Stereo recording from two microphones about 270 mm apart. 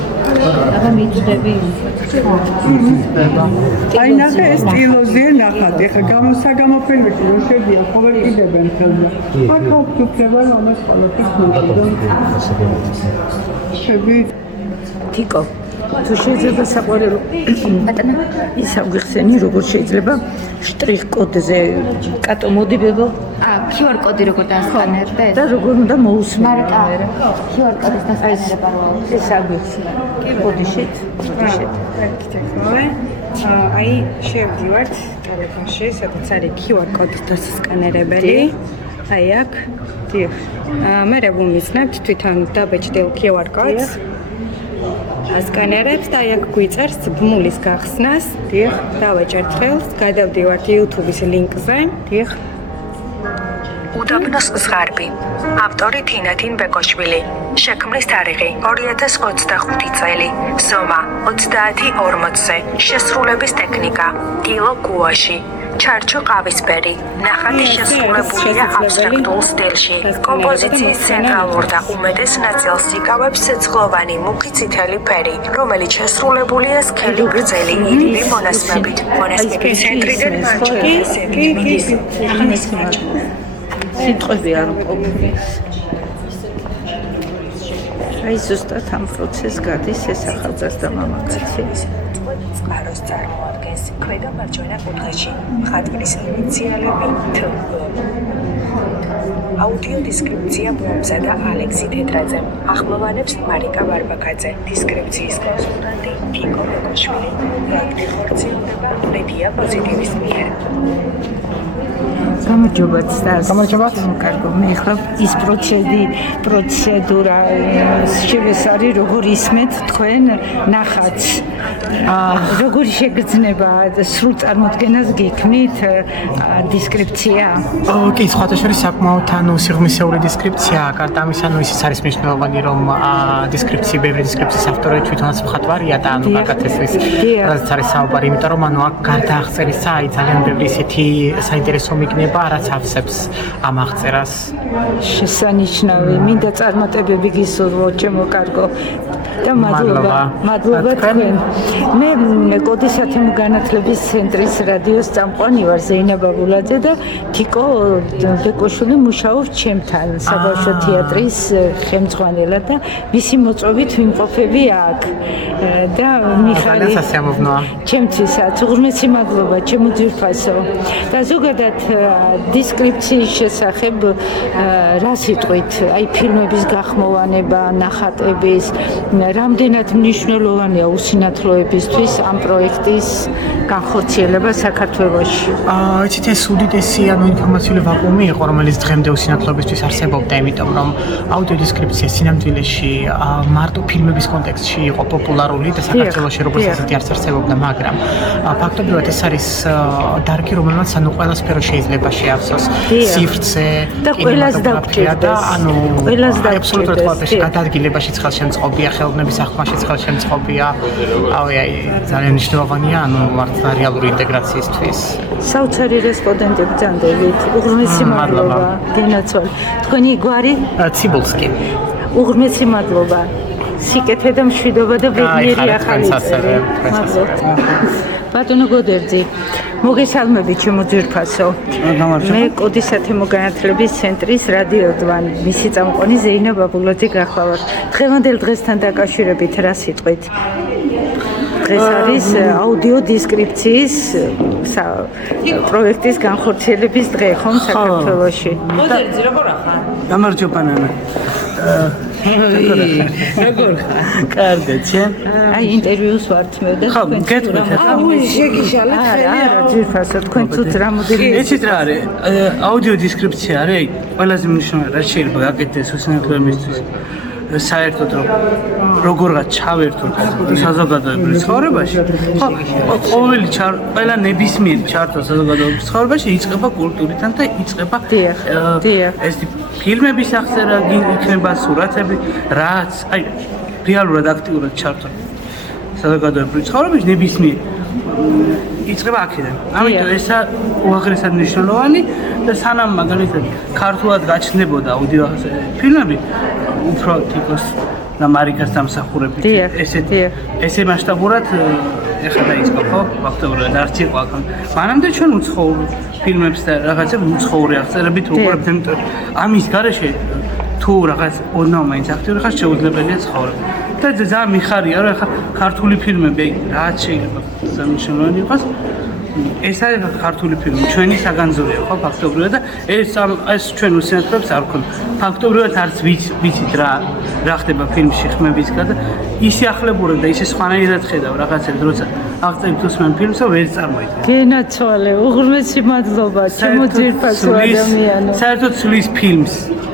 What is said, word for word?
აი ნახე ეს სტილოზია ნახატი, ხა გამოსაგამოფენებში რო შედიან, ყოველ კიდებენ ხელზე. აქ ფუფლება ამას ყველაფერს მოგვიყვება. შევი თიკო თუ შეიძლება საყვარელო ბატონა ის აღვიხსენი როგორ შეიძლება შტრიხ კოდზე კატო მოდიბებო ა კიუ არ კოდი როგორ დასკანერდე და როგორ უნდა მოусმენ მარტა კიუ არ კოდის დასკანერება რო ეს აღვიხსენი კოდიშეთ კოდიშეთ აი შევდივართ ტელეფონში სადაც არის კიუ არ კოდის დასკანერებელი აი აქ დიახ მე რევუმიცნებთ თვითონ დაბეჭდილ კიუ არ კოდს ასკანერებს და აქ გვიწერს ბმულის გახსნას. დიახ, დავაჭერთ ხელს, გადავდივართ YouTube-ის ლინკზე. დიახ. უდაბნოს ზღარბი. ავტორი თინათინ ბეკოშვილი. შექმნის თარიღი ორი ათას ოცდახუთი წელი. ზომა ოცდაათი ორმოცზე. შესრულების ტექნიკა დილო გუაში. ჩარჩო ყავისფერი, ნახატი შესრულებულია აბსტრაქტულ სტილში. კომპოზიციის ცენტრალურ და უმეტეს ნაწილს იკავებს ცეცხლოვანი მუქი წითელი ფერი, რომელიც შესრულებულია სქელი გრძელი ირიბი მონასმებით. მონასმების ცენტრიდან მარჯვნივ სიტყვები არ ყოფილის. აი ზუსტად ამ პროცესს გადის ეს ახალგაზრდა და მამაკაცი. წყაროს წარმოადგენს ქვედა მარჯვენა კუთხეში მხატვრის ინიციალები თ. აუდიო დისკრიფცია მოამზადა ალექსი თეთრაძემ, ახმოვანებს მარიკა ვარბაქაძე, დისკრიფციის კონსულტანტი ფიკო ბეკოშვილი. პროექტი ხორციელდება მედია პოზიტივის მიერ. გამარჯობათ სტას. გამარჯობათ. კარგო, მე ახლა ის პროცედი პროცედურა შევესარი, როგორ ისმეთ თქვენ ნახატს. როგორი შეგრძნება სრულ წარმოდგენას გიქმნით დისკრიფცია? კი, სხვათა შორის საკმაოდ ანუ სიღრმისეული დისკრიფცია, გარდა ამისა, ანუ ისიც არის მნიშვნელოვანი, რომ დისკრიფცია, ბევრი დისკრიფციის ავტორი თვითონაც მხატვარია და ანუ კარგად ეს რაც არის საუბარი, იმიტომ რომ ანუ აქ გარდა აღწერისა, აი ძალიან ბევრი ისეთი საინტერესო მიგნება, რაც ავსებს ამ აღწერას. შესანიშნავი, მინდა წარმატებები გისურვოთ, ჩემო კარგო. და მადლობა, მადლობა თქვენ. მე კოდის სათემო განათლების ცენტრის რადიოს წამყვანი ვარ ზეინა ბაბულაძე და თიკო ბეკოშვილი მუშაობს ჩემთან საბავშვო თეატრის ხელმძღვანელად და მისი მოწვევით ვიმყოფები აქ და მიხარი ჩემთვისაც უღრმესი მადლობა ჩემო ძვირფასო და ზოგადად დისკრიფციის შესახებ რა სიტყვით აი ფილმების გახმოვანება ნახატების რამდენად მნიშვნელოვანია უსინათლოებისთვის ამ პროექტის განხორციელება საქართველოში. აა იცით ეს უდიდესი ანუ ინფორმაციული ვაკუუმი იყო, რომელიც დღემდე სინათლეობისთვის არსებობდა, იმიტომ რომ აუდიოდესკრიფცია სინამდვილეში მარტო ფილმების კონტექსტში იყო პოპულარული და საქართველოში როგორც ასეთი არც არსებობდა, მაგრამ ფაქტობრივად ეს არის დარგი, რომელმაც ანუ ყველა სფერო შეიძლება შეავსოს. სივრცე და ყველას დაგჭირდა. ანუ ყველას აბსოლუტურად ყველაფერში გადაადგილებაშიც ხელშემწყობია, ხელოვნების აღქმაშიც ხელშემწყობია. ავი აი ძალიან მნიშვნელოვანია, ანუ მართლა რეალური ინტეგრაციისთვის. საოცარი რესპონდენტი ბრძანდებით. უღრმესი მადლობა. დენაცვალ. თქვენი გვარი? ციბულსკი. უღრმესი მადლობა. სიკეთე და მშვიდობა და ბედნიერი ახალი წელი. მადლობა. ბატონო გოდერძი, მოგესალმებით ჩემო ძვირფასო. მე კოდის სათემო განათლების ცენტრის რადიო დვან მისი წამყვანი ზეინა ბაბულაძე გახლავართ. დღევანდელ დღესთან დაკავშირებით რა სიტყვით? დღეს არის აუდიო დესკრიფციის პროექტის განხორციელების დღე ხომ საქართველოში. გოდერძი როგორ ახარ? გამარჯობა ნანა. როგორ ხარ? კარგი, ჩემ? აი ინტერვიუს ვართ მე და თქვენ. ხო, გეტყვით. აუ, შეგიშალეთ ხელი. არა, ძირფასო, თქვენ თუთ რამოდენი. ეცით რა არის? აუდიო დესკრიფცია არის ყველაზე მნიშვნელოვანი, რაც შეიძლება გაკეთდეს სინათლეებისთვის. საერთოდ როგორღაც ჩავერთოთ საზოგადოებრივ ცხოვრებაში. ხო, ყოველი ყველა ნებისმიერი ჩართვა საზოგადოებრივ ცხოვრებაში იწყება კულტურიდან და იწყება ეს ფილმების აღწერა, იქნება სურათები, რაც აი რეალურად აქტიურად ჩართვა საზოგადოებრივ ცხოვრებაში ნებისმიერი იწყება აქედან. ამიტომ ესა უაღრესად მნიშვნელოვანი და სანამ მაგალითად ქართულად გაჩნდებოდა აუდიო ფილმები უფრო თითქოს და მარიკას დამსახურებით ესეთი ესე მასშტაბურად ეხლა დაიწყო ხო ფაქტობრივად არც იყო აქ მანამდე ჩვენ უცხოურ ფილმებს და რაღაცა უცხოური აღწერებით უყურებთ იმიტომ ამის გარეშე თუ რაღაც ოდნავ მაინც აქტიური ხარ შეუძლებელია ცხოვრება და ძალიან მიხარია რომ ეხლა ქართული ფილმები რაც შეიძლება სამშენოვანი იყოს ეს არის ქართული ფილმი ჩვენი საგანძურია ხო ფაქტობრივად და ეს ეს ჩვენ უსინათლოებს არ ვქონდა ფაქტობრივად არც ვიცით რა რა ხდება ფილმში ხმებისგან და ისე ახლებურად და ისე სხვანაირად ხედავ რაღაცებს როცა აღწერთ უსმენ ფილმსო ვერ წარმოიდგენ გენაცვალე უღრმესი მადლობა ჩემო ძირფასო ადამიანო საერთოდ სulis ფილმს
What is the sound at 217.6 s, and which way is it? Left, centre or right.
A woman's voice, centre.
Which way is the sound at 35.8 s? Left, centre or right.
Left.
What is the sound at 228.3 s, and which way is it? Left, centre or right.
Speech, centre.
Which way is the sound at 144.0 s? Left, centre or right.
Centre.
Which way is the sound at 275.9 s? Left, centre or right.
Centre.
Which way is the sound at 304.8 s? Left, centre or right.
Centre.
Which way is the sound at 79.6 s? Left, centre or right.
Left.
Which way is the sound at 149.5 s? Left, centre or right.
Centre.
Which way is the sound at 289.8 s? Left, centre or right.
Centre.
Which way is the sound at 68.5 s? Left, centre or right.
Centre.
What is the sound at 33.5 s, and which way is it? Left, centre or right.
A woman's voice, left.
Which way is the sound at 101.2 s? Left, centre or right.
Centre.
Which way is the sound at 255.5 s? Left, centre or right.
Centre.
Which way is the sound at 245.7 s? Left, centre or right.
Centre.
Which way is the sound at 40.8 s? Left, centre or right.
Left.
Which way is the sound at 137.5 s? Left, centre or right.
Centre.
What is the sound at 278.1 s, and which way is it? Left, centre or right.
Speech, centre.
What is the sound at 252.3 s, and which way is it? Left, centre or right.
A man's voice, left.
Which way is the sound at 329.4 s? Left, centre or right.
Centre.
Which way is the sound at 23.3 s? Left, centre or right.
Left.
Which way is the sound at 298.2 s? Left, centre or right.
Centre.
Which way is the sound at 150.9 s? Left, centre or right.
Centre.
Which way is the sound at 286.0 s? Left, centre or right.
Centre.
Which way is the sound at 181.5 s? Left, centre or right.
Centre.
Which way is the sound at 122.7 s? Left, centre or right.
Left.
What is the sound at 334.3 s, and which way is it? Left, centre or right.
Speech, centre.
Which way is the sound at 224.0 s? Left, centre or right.
Centre.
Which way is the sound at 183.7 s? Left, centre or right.
Centre.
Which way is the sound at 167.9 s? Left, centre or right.
Centre.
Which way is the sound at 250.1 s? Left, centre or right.
Centre.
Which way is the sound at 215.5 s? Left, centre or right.
Centre.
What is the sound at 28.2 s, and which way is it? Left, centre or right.
A woman's voice, centre.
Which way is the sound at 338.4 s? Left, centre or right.
Centre.